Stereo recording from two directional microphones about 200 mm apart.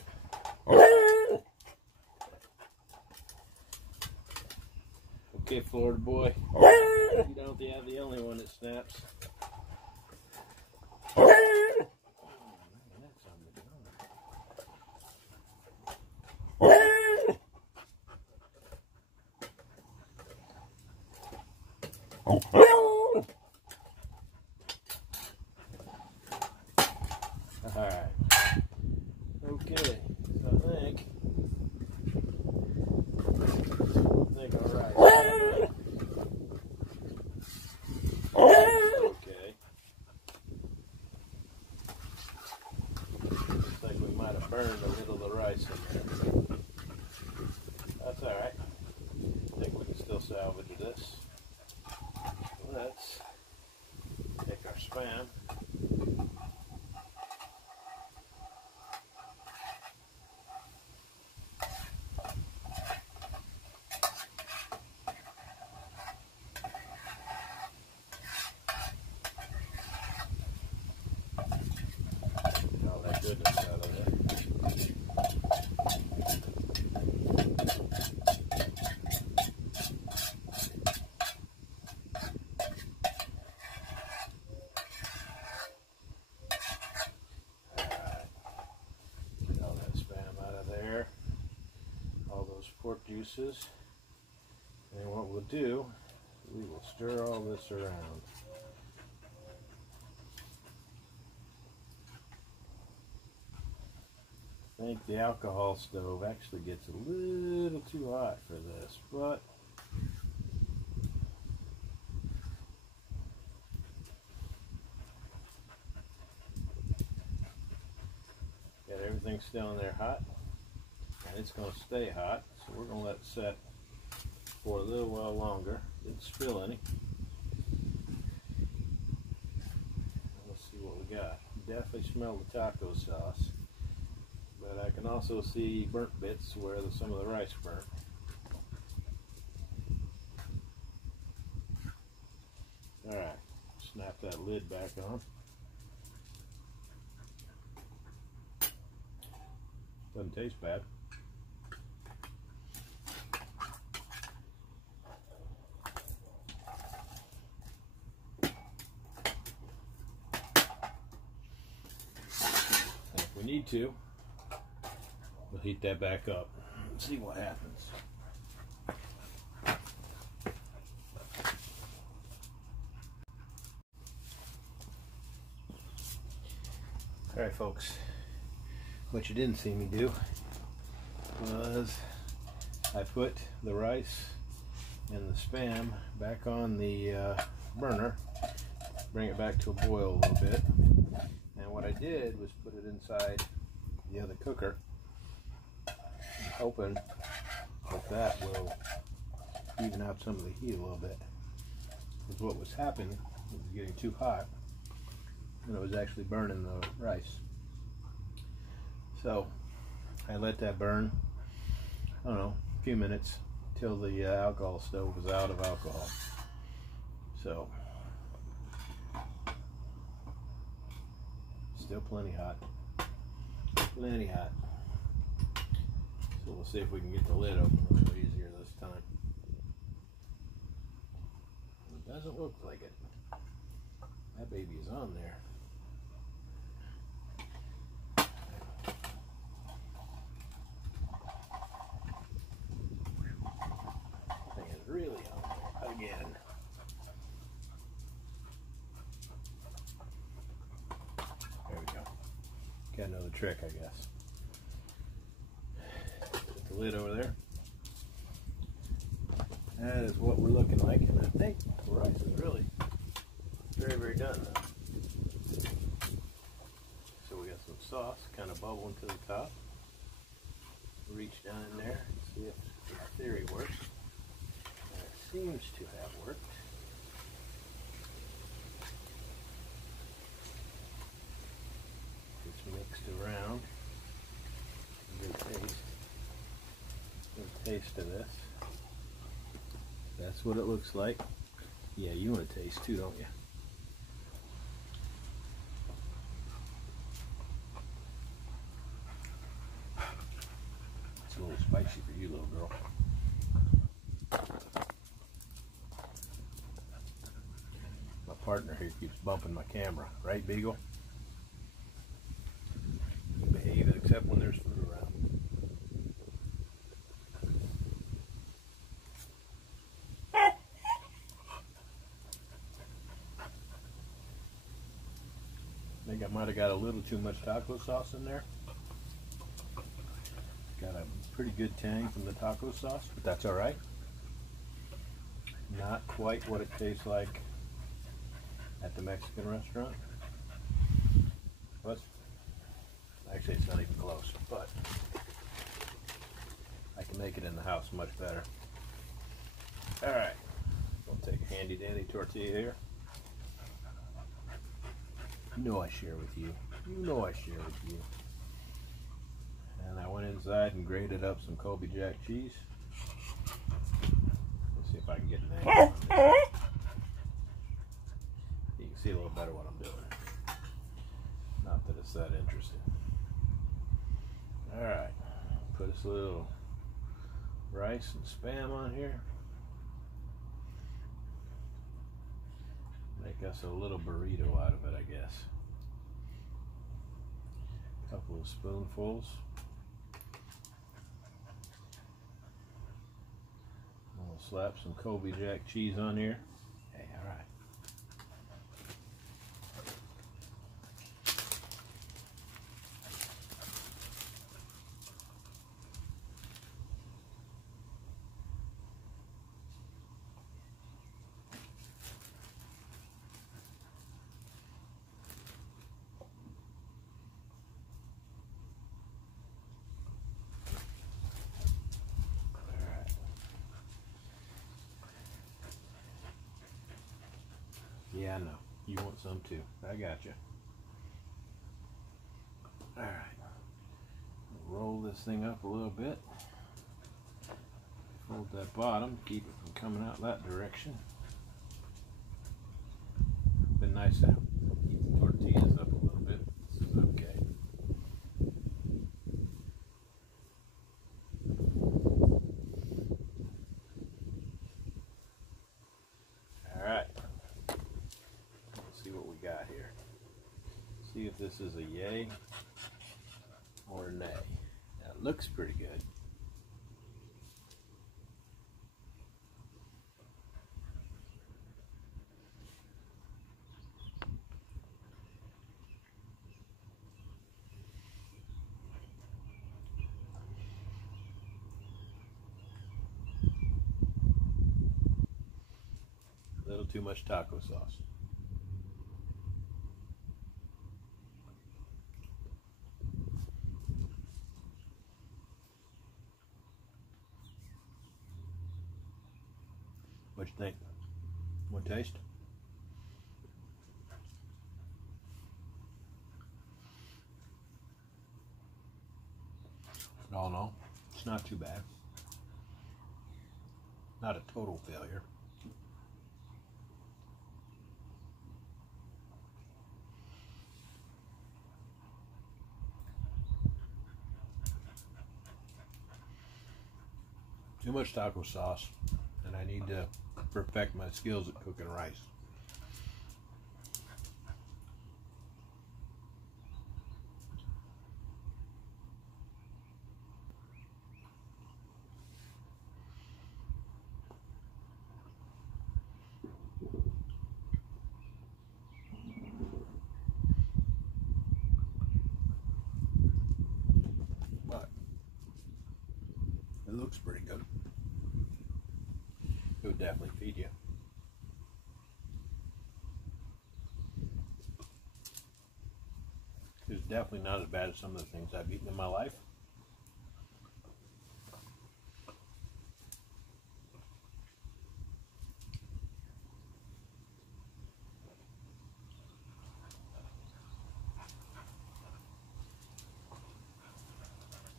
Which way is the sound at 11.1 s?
45° left (ahead or behind).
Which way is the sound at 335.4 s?
10° left (ahead or behind).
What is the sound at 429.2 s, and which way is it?
Speech, 15° left (ahead or behind).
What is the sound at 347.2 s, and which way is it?
Speech, 15° left (ahead or behind).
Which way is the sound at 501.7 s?
5° left (ahead or behind).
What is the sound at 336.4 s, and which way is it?
Speech, 5° right (ahead or behind).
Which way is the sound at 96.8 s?
30° left (ahead or behind).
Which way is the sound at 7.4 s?
25° left (ahead or behind).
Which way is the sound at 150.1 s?
30° left (ahead or behind).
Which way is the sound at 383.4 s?
15° left (ahead or behind).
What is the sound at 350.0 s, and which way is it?
Speech, 10° left (ahead or behind).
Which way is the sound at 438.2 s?
15° left (ahead or behind).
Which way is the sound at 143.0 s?
30° left (ahead or behind).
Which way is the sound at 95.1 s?
25° left (ahead or behind).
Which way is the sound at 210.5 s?
10° left (ahead or behind).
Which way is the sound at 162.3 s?
15° left (ahead or behind).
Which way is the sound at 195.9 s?
5° left (ahead or behind).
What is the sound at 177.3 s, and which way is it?
Speech, centre (ahead or behind).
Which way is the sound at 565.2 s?
15° right (ahead or behind).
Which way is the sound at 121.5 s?
25° left (ahead or behind).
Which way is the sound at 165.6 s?
30° left (ahead or behind).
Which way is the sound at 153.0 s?
15° left (ahead or behind).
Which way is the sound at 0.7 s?
40° left (ahead or behind).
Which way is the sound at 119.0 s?
25° left (ahead or behind).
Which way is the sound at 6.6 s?
35° left (ahead or behind).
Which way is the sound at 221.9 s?
10° left (ahead or behind).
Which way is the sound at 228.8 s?
10° left (ahead or behind).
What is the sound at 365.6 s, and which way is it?
Dog, 10° right (ahead or behind).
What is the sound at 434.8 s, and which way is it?
Speech, 15° left (ahead or behind).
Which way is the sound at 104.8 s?
25° left (ahead or behind).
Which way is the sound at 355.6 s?
15° left (ahead or behind).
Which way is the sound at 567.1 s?
10° left (ahead or behind).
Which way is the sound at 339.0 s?
10° left (ahead or behind).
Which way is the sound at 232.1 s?
15° left (ahead or behind).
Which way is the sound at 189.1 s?
10° left (ahead or behind).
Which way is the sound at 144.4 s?
30° left (ahead or behind).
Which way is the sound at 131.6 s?
25° left (ahead or behind).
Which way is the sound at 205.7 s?
10° left (ahead or behind).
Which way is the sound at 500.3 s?
5° left (ahead or behind).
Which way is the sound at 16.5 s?
40° left (ahead or behind).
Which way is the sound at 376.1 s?
15° left (ahead or behind).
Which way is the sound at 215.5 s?
10° right (ahead or behind).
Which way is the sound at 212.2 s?
10° left (ahead or behind).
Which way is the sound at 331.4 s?
10° left (ahead or behind).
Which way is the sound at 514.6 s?
Centre (ahead or behind).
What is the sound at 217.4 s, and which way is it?
Speech, 10° left (ahead or behind).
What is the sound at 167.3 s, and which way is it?
A man's voice, 20° left (ahead or behind).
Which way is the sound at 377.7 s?
10° left (ahead or behind).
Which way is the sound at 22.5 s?
35° left (ahead or behind).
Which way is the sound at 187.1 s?
10° left (ahead or behind).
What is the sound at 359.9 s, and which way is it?
Speech, 10° left (ahead or behind).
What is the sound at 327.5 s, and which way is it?
Speech, 10° left (ahead or behind).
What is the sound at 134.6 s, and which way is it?
Speech, 25° left (ahead or behind).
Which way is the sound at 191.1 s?
10° left (ahead or behind).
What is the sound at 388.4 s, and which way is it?
Speech, 15° left (ahead or behind).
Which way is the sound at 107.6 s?
25° left (ahead or behind).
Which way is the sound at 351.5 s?
15° left (ahead or behind).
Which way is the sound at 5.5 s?
30° left (ahead or behind).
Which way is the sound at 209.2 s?
10° left (ahead or behind).